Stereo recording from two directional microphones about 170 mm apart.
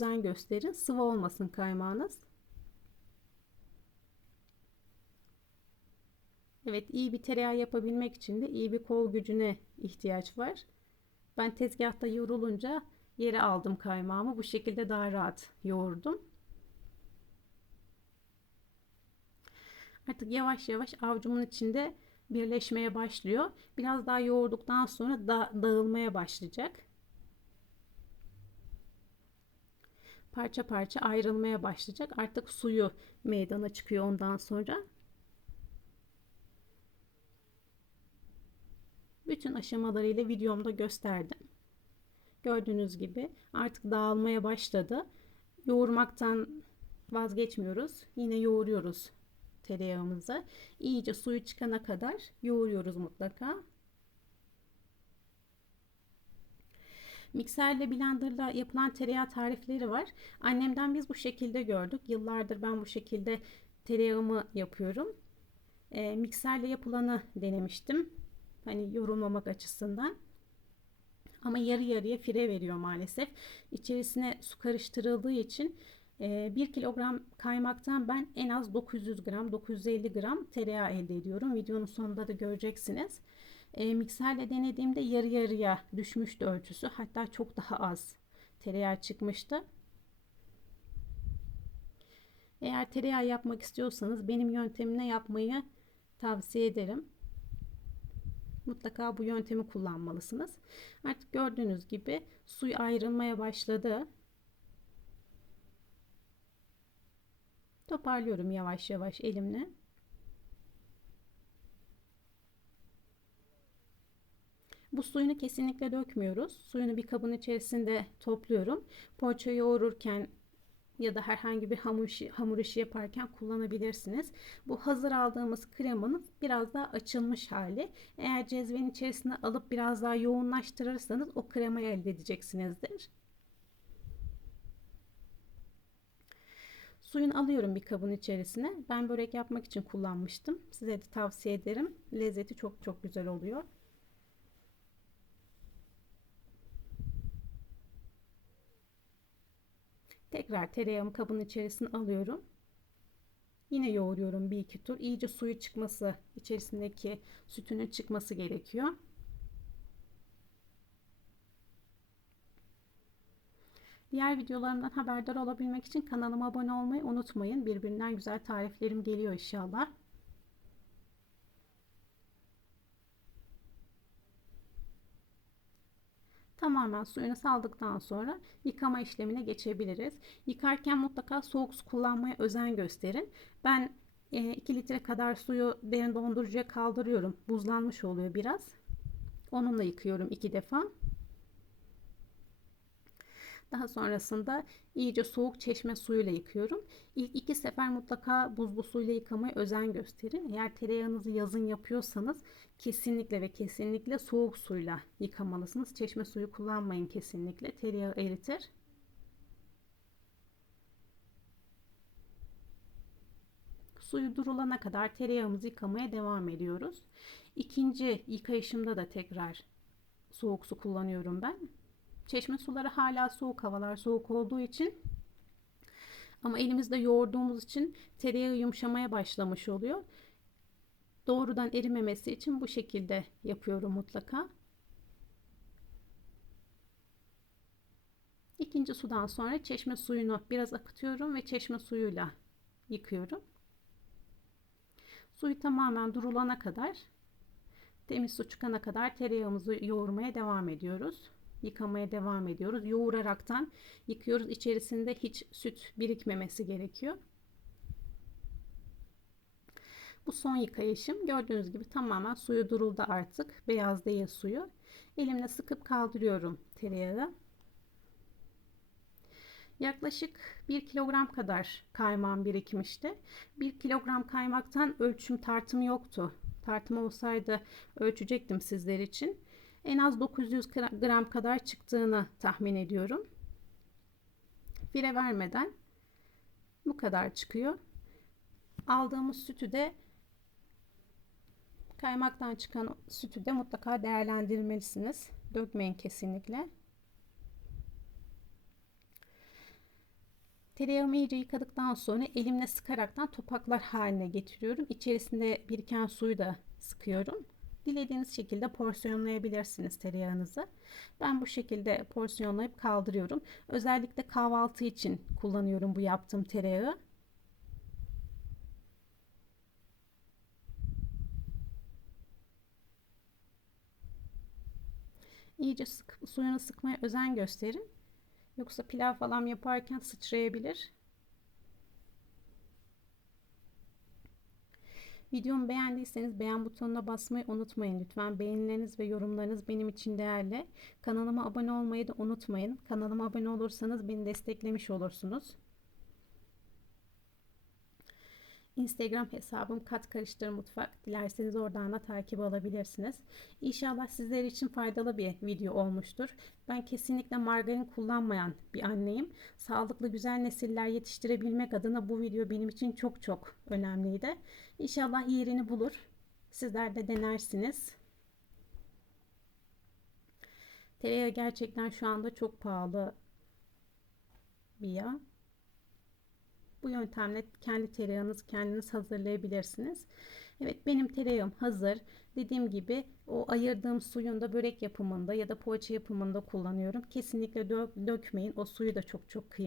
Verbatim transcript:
özen gösterin. Sıvı olmasın kaymağınız. Evet, iyi bir tereyağı yapabilmek için de iyi bir kol gücüne ihtiyaç var. Ben tezgahta yoğrulunca yere aldım kaymağımı. Bu şekilde daha rahat yoğurdum. Artık yavaş yavaş avucumun içinde birleşmeye başlıyor. Biraz daha yoğurduktan sonra da dağılmaya başlayacak. Parça parça ayrılmaya başlayacak. Artık suyu meydana çıkıyor ondan sonra. Bütün aşamalarıyla videomda gösterdim. Gördüğünüz gibi artık dağılmaya başladı. Yoğurmaktan vazgeçmiyoruz. Yine yoğuruyoruz tereyağımızı. İyice suyu çıkana kadar yoğuruyoruz mutlaka. Mikserle, blenderla yapılan tereyağı tarifleri var. Annemden biz bu şekilde gördük. Yıllardır ben bu şekilde tereyağımı yapıyorum. E, mikserle yapılanı denemiştim. Hani yorulmamak açısından. Ama yarı yarıya fire veriyor maalesef. İçerisine su karıştırıldığı için e, bir kilogram kaymaktan ben en az dokuz yüz gram, dokuz yüz elli gram tereyağı elde ediyorum. Videonun sonunda da göreceksiniz. E, mikserle denediğimde yarı yarıya düşmüştü ölçüsü. Hatta çok daha az tereyağı çıkmıştı. Eğer tereyağı yapmak istiyorsanız benim yöntemimle yapmayı tavsiye ederim. Mutlaka bu yöntemi kullanmalısınız. Artık gördüğünüz gibi suyu ayrılmaya başladı. Toparlıyorum yavaş yavaş elimle. Bu suyunu kesinlikle dökmüyoruz. Suyunu bir kabın içerisinde topluyorum. Poğaça yoğururken ya da herhangi bir hamur işi, hamur işi yaparken kullanabilirsiniz. Bu hazır aldığımız kremanın biraz daha açılmış hali. Eğer cezvenin içerisine alıp biraz daha yoğunlaştırırsanız o kremayı elde edeceksinizdir. Suyunu alıyorum bir kabın içerisine. Ben börek yapmak için kullanmıştım. Size de tavsiye ederim. Lezzeti çok çok güzel oluyor. Tekrar tereyağımı kabın içerisine alıyorum. Yine yoğuruyorum bir iki tur. İyice suyu çıkması, içerisindeki sütünün çıkması gerekiyor. Diğer videolarımdan haberdar olabilmek için kanalıma abone olmayı unutmayın. Birbirinden güzel tariflerim geliyor inşallah. Tamamen suyunu saldıktan sonra yıkama işlemine geçebiliriz. Yıkarken mutlaka soğuk su kullanmaya özen gösterin. Ben iki litre kadar suyu derin dondurucuya kaldırıyorum. Buzlanmış oluyor biraz. Onunla yıkıyorum iki defa. Daha sonrasında iyice soğuk çeşme suyuyla yıkıyorum. İlk iki sefer mutlaka buzlu suyla yıkamaya özen gösterin. Eğer tereyağınızı yazın yapıyorsanız kesinlikle ve kesinlikle soğuk suyla yıkamalısınız. Çeşme suyu kullanmayın kesinlikle. Tereyağı eritir. Suyu durulana kadar tereyağımızı yıkamaya devam ediyoruz. İkinci yıkayışımda da tekrar soğuk su kullanıyorum ben. Çeşme suları hala soğuk, havalar soğuk olduğu için. Ama elimizde yoğurduğumuz için tereyağı yumuşamaya başlamış oluyor. Doğrudan erimemesi için bu şekilde yapıyorum mutlaka. İkinci sudan sonra çeşme suyunu biraz akıtıyorum ve çeşme suyuyla yıkıyorum. Suyu tamamen durulana kadar, temiz su çıkana kadar tereyağımızı yoğurmaya devam ediyoruz. Yıkamaya devam ediyoruz. Yoğuraraktan yıkıyoruz. İçerisinde hiç süt birikmemesi gerekiyor. Bu son yıkayışım. Gördüğünüz gibi tamamen suyu duruldu artık. Beyaz değil suyu. Elimle sıkıp kaldırıyorum tereyağı. Yaklaşık bir kilogram kadar kaymağım birikmişti. bir kilogram kaymaktan ölçüm tartım yoktu. Tartım olsaydı ölçecektim sizler için. En az dokuz yüz gram kadar çıktığını tahmin ediyorum. Fire vermeden bu kadar çıkıyor. Aldığımız sütü de, kaymaktan çıkan sütü de mutlaka değerlendirmelisiniz. Dökmeyin kesinlikle. Tereyağımı iyice yıkadıktan sonra elimle sıkaraktan topaklar haline getiriyorum. İçerisinde biriken suyu da sıkıyorum. Dilediğiniz şekilde porsiyonlayabilirsiniz tereyağınızı. Ben bu şekilde porsiyonlayıp kaldırıyorum. Özellikle kahvaltı için kullanıyorum bu yaptığım tereyağı. İyice sık, suyunu sıkmaya özen gösterin. Yoksa pilav falan yaparken sıçrayabilir. Videomu beğendiyseniz beğen butonuna basmayı unutmayın lütfen. Beğenileriniz ve yorumlarınız benim için değerli. Kanalıma abone olmayı da unutmayın. Kanalıma abone olursanız beni desteklemiş olursunuz. Instagram hesabım Kat Karıştır Mutfak. Dilerseniz oradan da takip alabilirsiniz. İnşallah sizler için faydalı bir video olmuştur. Ben kesinlikle margarin kullanmayan bir anneyim. Sağlıklı güzel nesiller yetiştirebilmek adına bu video benim için çok çok önemliydi. İnşallah yerini bulur. Sizler de denersiniz. Tereyağı gerçekten şu anda çok pahalı bir yağ. Bu yöntemle kendi tereyağınızı kendiniz hazırlayabilirsiniz. Evet, benim tereyağım hazır. Dediğim gibi o ayırdığım suyun da börek yapımında ya da poğaça yapımında kullanıyorum. Kesinlikle dök, dökmeyin. O suyu da çok çok kıymetli.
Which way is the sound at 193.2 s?
25° left (ahead or behind).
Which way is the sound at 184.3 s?
30° left (ahead or behind).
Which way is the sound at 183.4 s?
30° left (ahead or behind).